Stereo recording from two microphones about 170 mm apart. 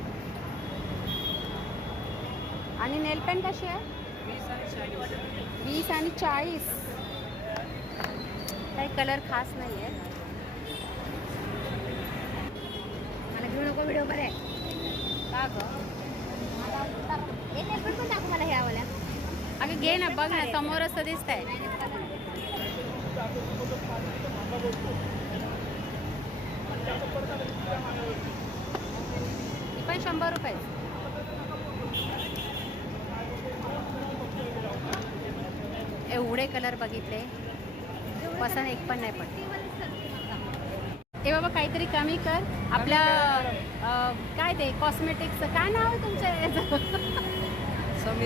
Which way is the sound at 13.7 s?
55° left (ahead or behind).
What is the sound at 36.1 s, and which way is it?
Speech, 10° left (ahead or behind).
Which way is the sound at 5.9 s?
15° right (ahead or behind).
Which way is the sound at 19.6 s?
Centre (ahead or behind).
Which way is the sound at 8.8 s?
5° right (ahead or behind).